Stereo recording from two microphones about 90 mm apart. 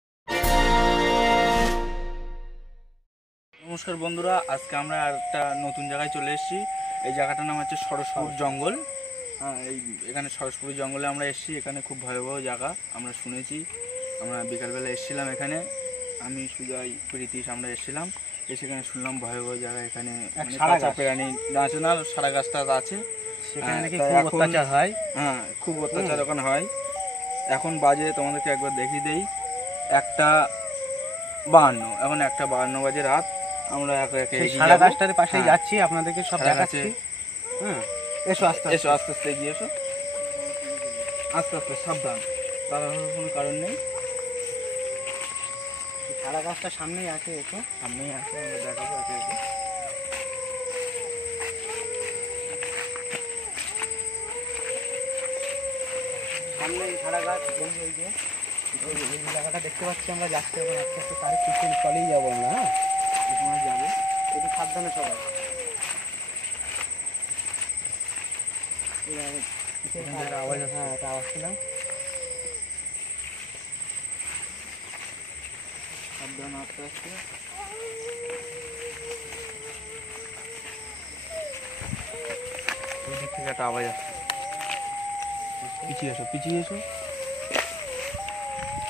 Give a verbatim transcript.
নমস্কার বন্ধুরা, আজকে আমরা একটা নতুন জায়গায় চলে এসেছি। এই জায়গাটার নাম হচ্ছে সরসপুর জঙ্গল। হ্যাঁ, এই এখানে সরসপুর জঙ্গলে আমরা এসেছি। এখানে খুব ভয়াবহ জায়গা আমরা শুনেছি। আমরা বিকালবেলা এসেছিলাম এখানে, আমি সুজয় প্রীতিশ আমরা এসেছিলাম। এসে এখানে শুনলাম ভয়াবহ জায়গা। এখানে কাঁচা প্রাণী ন্যাশনাল সারা গাছটা আছে, সেখানে নাকি খুব অত্যাচার হয়। হ্যাঁ, খুব অত্যাচার ওখানে হয়। এখন বাজে, তোমাদেরকে একবার দেখিয়ে দেই, একটা বাহান্ন এখন একটা বাহান্ন বাজে রাত। আমরা সারা গাছটার পাশে যাচ্ছি, আপনাদেরকে সব দেখাচ্ছি। হ্যাঁ, এসো আস্তে এসো আস্তে আস্তে এগিয়ে এসো, আস্তে আস্তে সাবধান, তার কোনো কারণ নেই। সারা গাছটা সামনেই আছে, এসো সামনেই আছে, আমরা দেখাবো একে একে। সামনে সারা গাছ বন্ধু, ওই যে এই জায়গাটা দেখতে পাচ্ছি আমরা, যাচ্ছি এখন আস্তে আস্তে তার পিছনে চলেই যাবো আমরা। হ্যাঁ, এখানে যাবো, একটু সাবধানে সবাই। আওয়াজ, হ্যাঁ একটা আওয়াজ ছিলাম, সাবধান আস্তে আস্তে। ওই দিক থেকে একটা আওয়াজ আসছে, পিছিয়ে এসো পিছিয়ে এসো।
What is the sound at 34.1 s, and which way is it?
Speech, 30° left (ahead or behind).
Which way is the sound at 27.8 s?
35° left (ahead or behind).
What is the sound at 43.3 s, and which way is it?
Speech, 20° left (ahead or behind).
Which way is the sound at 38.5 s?
5° left (ahead or behind).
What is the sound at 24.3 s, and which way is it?
Speech, centre (ahead or behind).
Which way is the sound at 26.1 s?
10° left (ahead or behind).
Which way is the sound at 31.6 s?
30° left (ahead or behind).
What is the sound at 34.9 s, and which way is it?
A man's voice, 10° right (ahead or behind).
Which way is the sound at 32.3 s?
10° left (ahead or behind).